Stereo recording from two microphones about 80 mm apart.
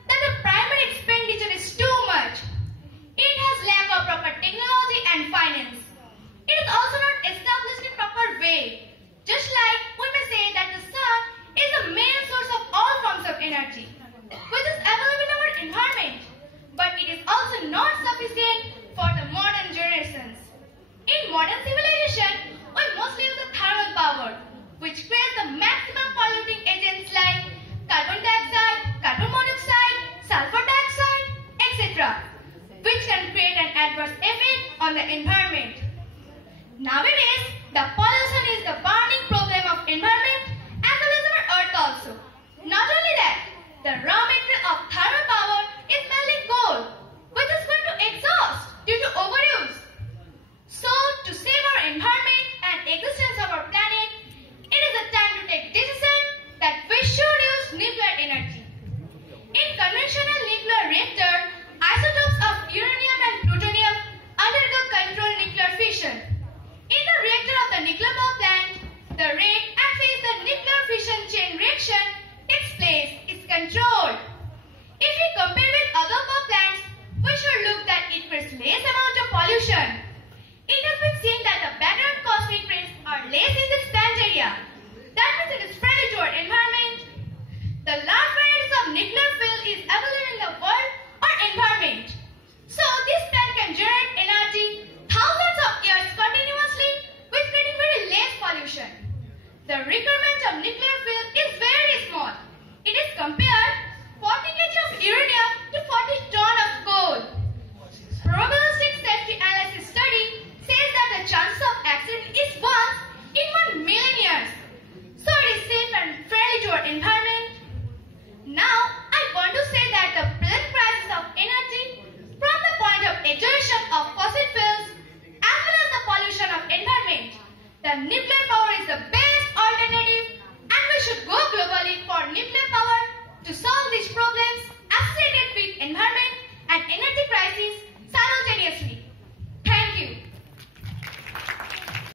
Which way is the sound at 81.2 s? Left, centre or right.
Right.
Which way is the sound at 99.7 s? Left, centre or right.
Right.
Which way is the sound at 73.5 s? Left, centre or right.
Right.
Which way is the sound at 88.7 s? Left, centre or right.
Right.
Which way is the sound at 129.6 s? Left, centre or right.
Right.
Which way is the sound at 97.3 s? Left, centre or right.
Right.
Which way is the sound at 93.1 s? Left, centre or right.
Right.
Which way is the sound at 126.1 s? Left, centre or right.
Right.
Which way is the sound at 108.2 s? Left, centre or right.
Right.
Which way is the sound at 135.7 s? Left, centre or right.
Right.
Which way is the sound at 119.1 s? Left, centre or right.
Right.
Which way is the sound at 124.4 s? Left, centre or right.
Right.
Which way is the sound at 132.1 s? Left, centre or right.
Right.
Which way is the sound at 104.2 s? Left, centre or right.
Right.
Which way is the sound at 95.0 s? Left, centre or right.
Right.